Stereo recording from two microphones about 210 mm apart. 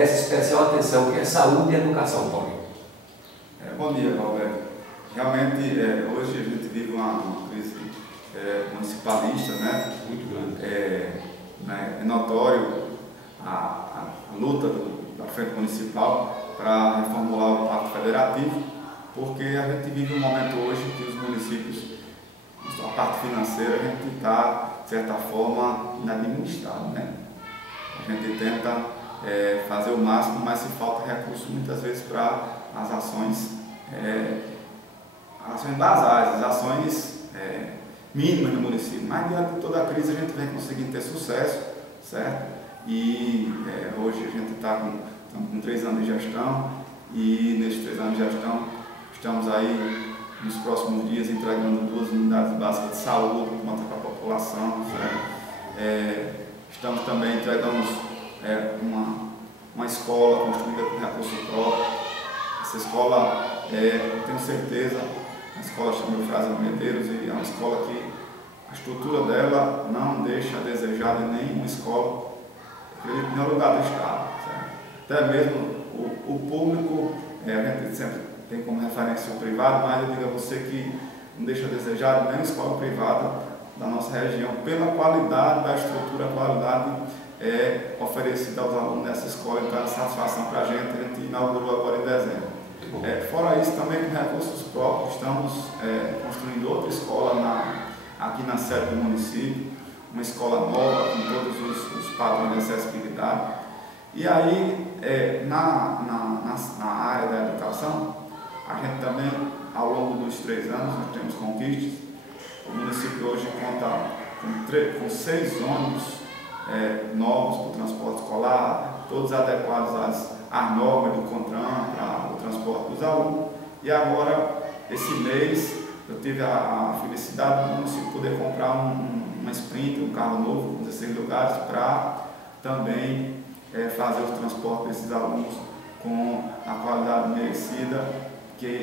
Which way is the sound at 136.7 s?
10° right (ahead or behind).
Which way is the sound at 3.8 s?
5° right (ahead or behind).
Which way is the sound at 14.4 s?
30° right (ahead or behind).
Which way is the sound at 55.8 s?
5° right (ahead or behind).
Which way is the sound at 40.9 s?
Centre (ahead or behind).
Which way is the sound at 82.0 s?
5° right (ahead or behind).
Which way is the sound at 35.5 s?
Centre (ahead or behind).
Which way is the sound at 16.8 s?
15° right (ahead or behind).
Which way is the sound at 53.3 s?
30° right (ahead or behind).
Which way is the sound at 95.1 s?
Centre (ahead or behind).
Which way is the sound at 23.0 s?
Centre (ahead or behind).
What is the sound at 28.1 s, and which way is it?
A man's voice, 10° right (ahead or behind).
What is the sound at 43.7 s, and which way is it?
A man's voice, 5° right (ahead or behind).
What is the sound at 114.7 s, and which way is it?
A man's voice, centre (ahead or behind).